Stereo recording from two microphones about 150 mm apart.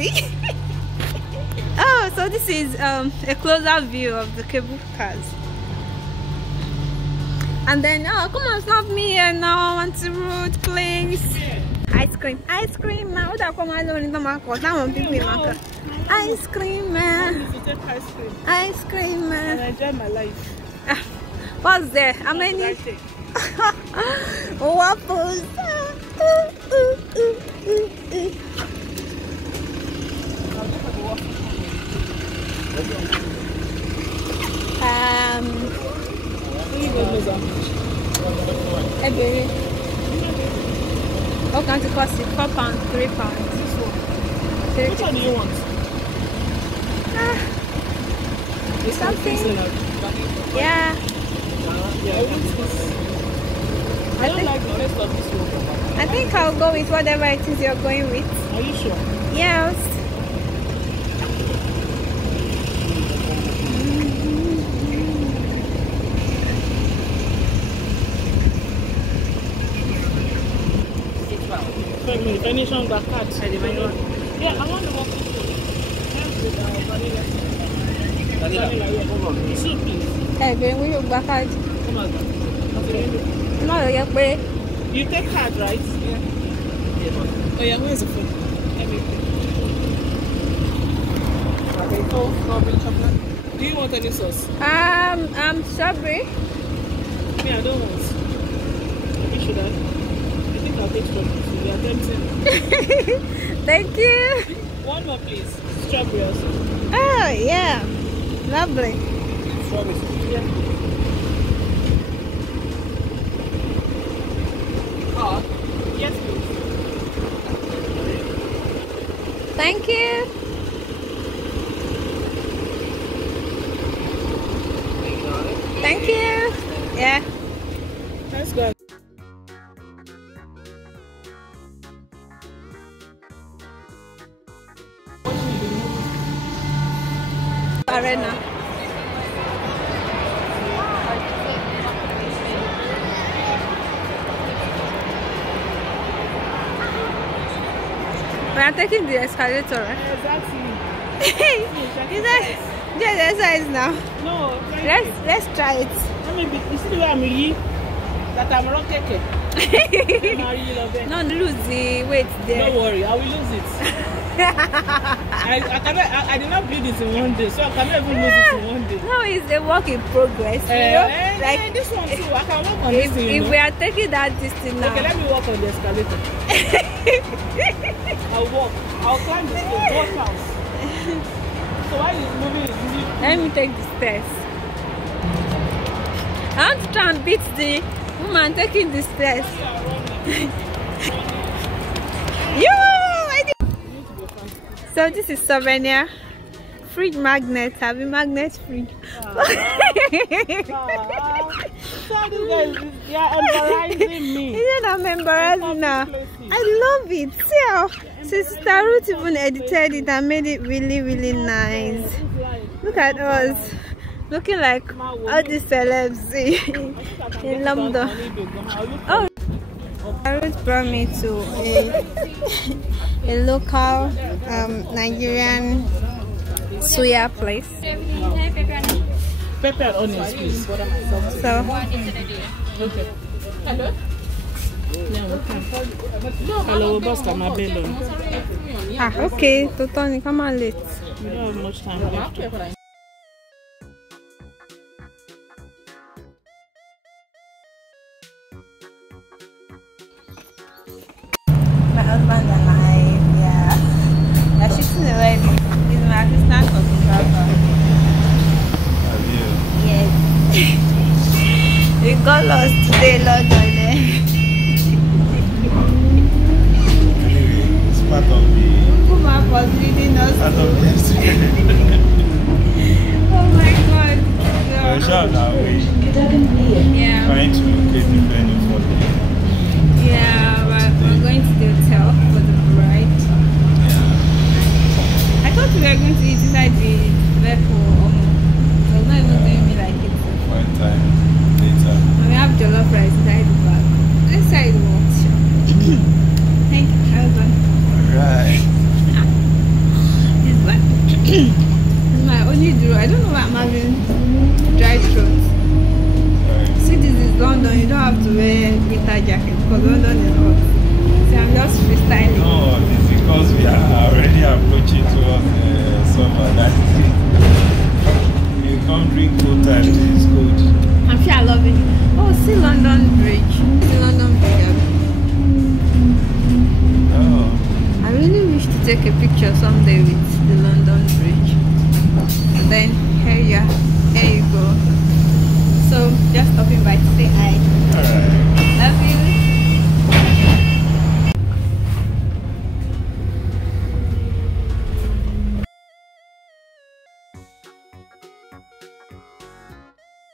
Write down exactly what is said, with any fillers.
Oh, so this is um, a closer view of the cable cars. And then, oh, come on, snap me here now. I want to root, please. Ice cream, ice cream. Now, that come alone in the market. That one big market. Ice cream, man. Ice cream. Ice cream, man. I enjoy my life. Ah, what's there? How many? Waffles. Ooh, ooh, ooh, ooh, ooh. Um. Ebere. What can it cost? Four pounds, three pounds. This one. Three Which one do you want? Ah, something. Yeah. Uh, yeah. I don't like the rest of this one. I think I'll go with whatever it is you're going with. Are you sure? Yes. Venetian back card. Yeah, I want to walk with vanilla. Vanilla. Soup, please. Hey, we will back card. Come on. No, you pay. You take card, right? Yeah. Oh yeah, where's the food? Everything. Okay, oh, strawberry chocolate. Do you want any sauce? Um, um, strawberry. Yeah, I don't want. Maybe should I? I think I'll take strawberry. We are tempting. Thank you. One more, please. Strawberry also. Oh, yeah. Lovely. Strawberry. Yeah. Oh, yes, please. Thank you. Thank you. Yeah. Let's go. Arena. We are taking the escalator, right? Exactly. Is that the exercise now? No. Let's it. let's try it. Let me be. You see the way I'm here? That I'm not taking. No, lose the weight there. Don't worry, I will lose it. I, I, cannot, I, I did not build this in one day, so I cannot even lose it in one day. No, it's a work in progress. Uh, you know? uh, like uh, this one too. I can work on if, this thing. If you know? We are taking that distance now. Okay, let me walk on the escalator. I'll walk. I'll climb the stairs. Walk house. So while it's moving, it's moving. Let me take the stairs. I want to try and beat the woman taking the stairs. You! So this is souvenir fridge magnet. Have you magnet fridge? Uh, uh, sorry guys, they are embarrassing me. Isn't that embarrassing now? I love it. See how Sister Ruth even edited it and made it really really nice. Look at us. Looking like all the celebs in London. Oh, Ruth brought me to a, a local um, Nigerian suya place. Pepper and onions, please. So, okay. Hello? Hello, boss, my belly. Ah, okay. Totally, come on, late. We don't have much time left. My husband and I, yeah, we are shooting the wedding. He's my assistant photographer. Have you? Yes. We got lost today, London. Anyway, it's part of the. Puma was leading us. Part of the experience. Oh my God. We're sure on our way. Yeah. Trying to locate the venue for the. Yeah, but we're going to the hotel for the bride. Yeah. I thought we were going to eat inside the vehicle. Um, it was not even going to be like it. One time later. And we have jollof rice inside the bag. Let's say it works. Thank you, husband. Alright. This one. This is my only draw. I don't know why I'm having dry throat. See, this is London. You don't have to wear winter jacket because London is hot. See, I'm just freestyling. No, it's because we are already approaching towards uh, summer. That's it. You can't drink cold time. It's cold. I'm sure I love it. Oh, see London Bridge. See London Bridge. Oh. I really wish to take a picture someday with the London Bridge. And then here you are. Here you go. So just stopping by to say hi. Alright. Love you.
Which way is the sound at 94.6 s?
10° left (ahead or behind).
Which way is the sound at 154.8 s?
10° left (ahead or behind).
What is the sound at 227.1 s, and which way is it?
A woman's voice, 15° left (ahead or behind).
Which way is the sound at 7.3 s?
20° left (ahead or behind).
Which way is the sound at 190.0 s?
10° left (ahead or behind).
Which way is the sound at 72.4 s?
50° left (ahead or behind).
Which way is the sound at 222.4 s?
25° left (ahead or behind).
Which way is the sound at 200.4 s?
5° left (ahead or behind).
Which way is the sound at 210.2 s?
5° right (ahead or behind).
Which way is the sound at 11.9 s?
10° left (ahead or behind).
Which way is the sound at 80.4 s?
20° left (ahead or behind).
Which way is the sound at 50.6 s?
5° left (ahead or behind).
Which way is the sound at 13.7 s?
20° left (ahead or behind).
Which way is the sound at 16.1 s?
15° left (ahead or behind).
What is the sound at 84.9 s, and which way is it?
Speech, 60° left (ahead or behind).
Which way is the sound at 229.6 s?
70° right (ahead or behind).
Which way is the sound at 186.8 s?
10° left (ahead or behind).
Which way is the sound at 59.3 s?
10° left (ahead or behind).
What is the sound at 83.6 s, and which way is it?
Speech, 10° left (ahead or behind).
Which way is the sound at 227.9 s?
45° right (ahead or behind).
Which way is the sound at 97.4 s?
90° left.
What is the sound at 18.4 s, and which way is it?
Child singing, 30° left (ahead or behind).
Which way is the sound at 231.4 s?
15° left (ahead or behind).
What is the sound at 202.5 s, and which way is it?
Speech, 35° right (ahead or behind).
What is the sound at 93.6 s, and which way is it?
Speech, 90° left.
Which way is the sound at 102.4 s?
25° left (ahead or behind).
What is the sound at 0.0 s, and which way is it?
Speech, centre (ahead or behind).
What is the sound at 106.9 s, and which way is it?
Speech, 5° left (ahead or behind).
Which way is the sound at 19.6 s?
70° left (ahead or behind).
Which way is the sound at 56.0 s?
15° left (ahead or behind).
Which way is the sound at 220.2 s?
15° left (ahead or behind).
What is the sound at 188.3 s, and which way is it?
A woman's voice, 30° left (ahead or behind).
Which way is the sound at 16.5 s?
20° left (ahead or behind).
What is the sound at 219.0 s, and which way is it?
Speech, 15° right (ahead or behind).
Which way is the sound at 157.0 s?
60° right (ahead or behind).